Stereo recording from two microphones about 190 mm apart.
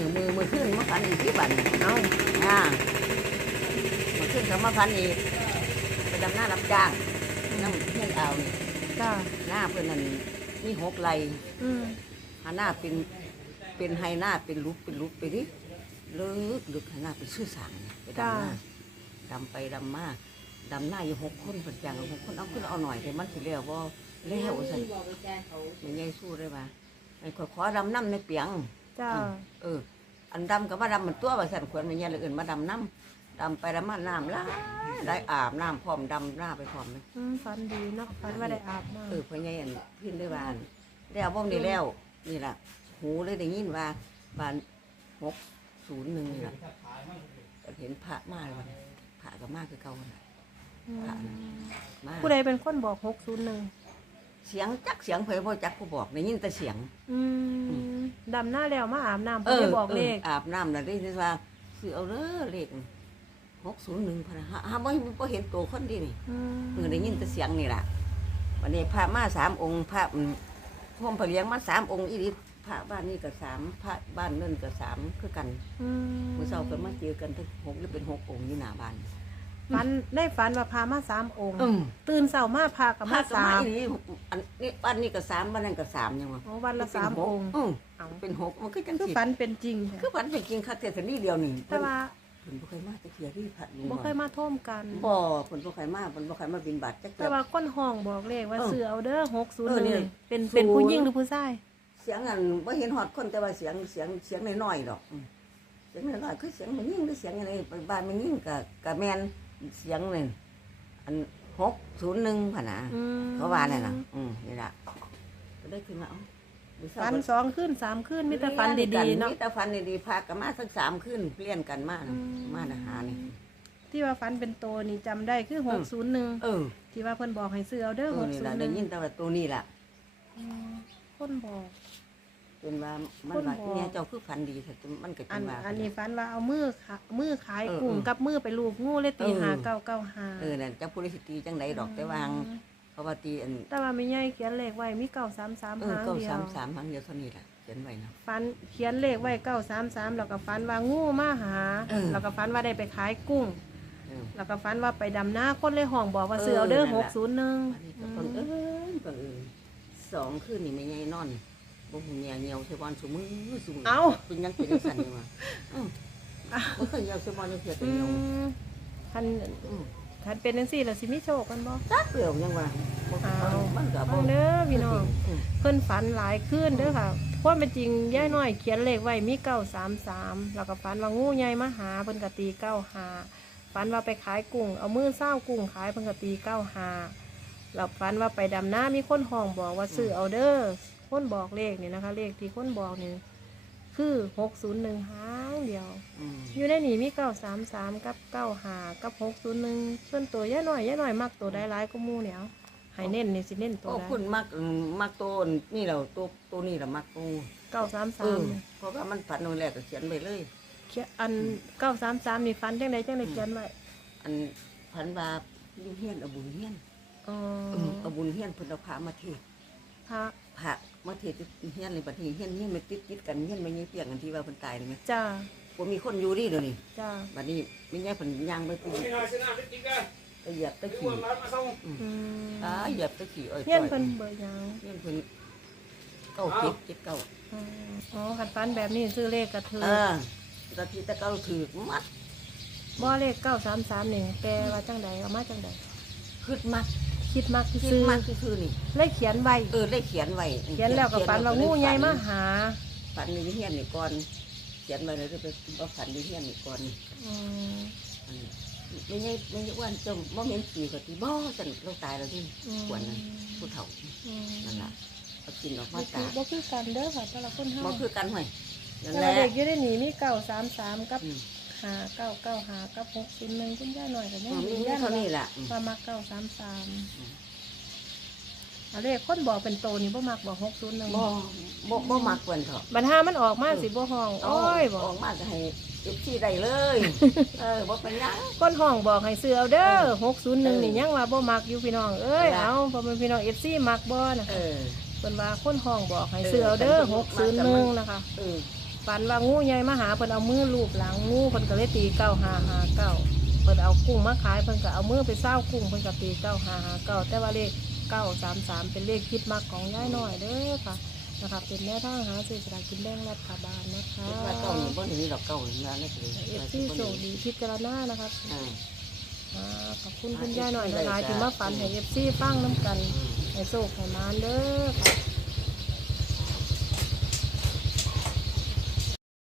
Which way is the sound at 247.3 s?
20° right (ahead or behind).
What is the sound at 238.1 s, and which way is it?
Speech, 10° right (ahead or behind).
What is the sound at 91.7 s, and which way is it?
A woman's voice, 10° right (ahead or behind).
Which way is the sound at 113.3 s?
5° left (ahead or behind).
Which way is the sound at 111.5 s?
5° left (ahead or behind).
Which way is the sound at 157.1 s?
10° right (ahead or behind).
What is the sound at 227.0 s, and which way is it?
Speech, 15° right (ahead or behind).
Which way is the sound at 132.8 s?
10° left (ahead or behind).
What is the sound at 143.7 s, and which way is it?
Speech, 10° right (ahead or behind).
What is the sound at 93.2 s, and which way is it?
Speech, 15° left (ahead or behind).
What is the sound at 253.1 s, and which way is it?
Speech, centre (ahead or behind).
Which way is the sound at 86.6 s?
15° right (ahead or behind).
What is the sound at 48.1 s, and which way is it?
Speech, 5° left (ahead or behind).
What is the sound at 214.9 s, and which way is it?
Speech, centre (ahead or behind).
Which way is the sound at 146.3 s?
Centre (ahead or behind).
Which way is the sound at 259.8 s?
10° left (ahead or behind).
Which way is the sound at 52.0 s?
5° right (ahead or behind).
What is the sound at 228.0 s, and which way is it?
Speech, 5° left (ahead or behind).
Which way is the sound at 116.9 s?
Centre (ahead or behind).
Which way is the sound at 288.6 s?
5° right (ahead or behind).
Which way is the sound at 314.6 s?
10° right (ahead or behind).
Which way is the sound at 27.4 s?
Centre (ahead or behind).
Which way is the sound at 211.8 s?
5° right (ahead or behind).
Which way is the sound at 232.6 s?
Centre (ahead or behind).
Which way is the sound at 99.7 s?
10° left (ahead or behind).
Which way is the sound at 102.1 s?
15° left (ahead or behind).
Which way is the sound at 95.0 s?
10° left (ahead or behind).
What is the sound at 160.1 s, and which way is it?
A woman's voice, 10° left (ahead or behind).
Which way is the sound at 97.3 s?
10° right (ahead or behind).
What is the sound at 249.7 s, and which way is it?
Speech, centre (ahead or behind).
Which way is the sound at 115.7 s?
10° left (ahead or behind).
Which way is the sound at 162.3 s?
5° left (ahead or behind).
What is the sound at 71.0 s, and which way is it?
A woman's voice, 5° right (ahead or behind).